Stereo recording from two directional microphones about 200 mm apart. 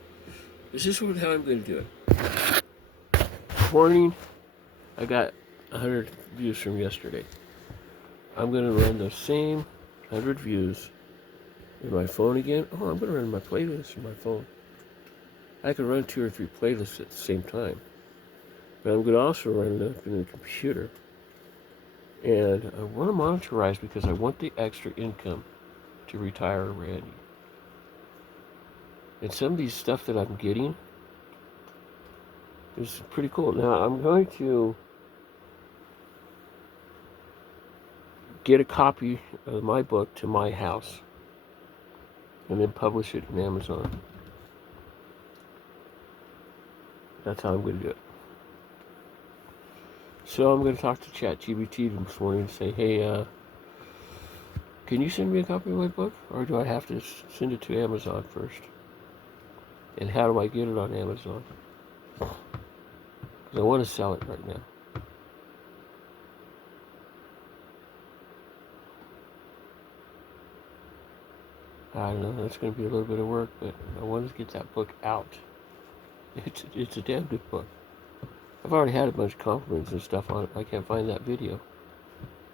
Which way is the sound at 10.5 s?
15° left (ahead or behind).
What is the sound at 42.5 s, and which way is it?
Speech, 5° left (ahead or behind).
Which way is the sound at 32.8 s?
Centre (ahead or behind).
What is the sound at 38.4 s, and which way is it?
Speech, centre (ahead or behind).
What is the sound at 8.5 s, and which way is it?
Speech, 5° right (ahead or behind).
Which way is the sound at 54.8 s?
5° right (ahead or behind).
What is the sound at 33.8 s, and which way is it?
Speech, 10° right (ahead or behind).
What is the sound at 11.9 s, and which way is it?
Speech, 15° left (ahead or behind).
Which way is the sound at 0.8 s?
60° left (ahead or behind).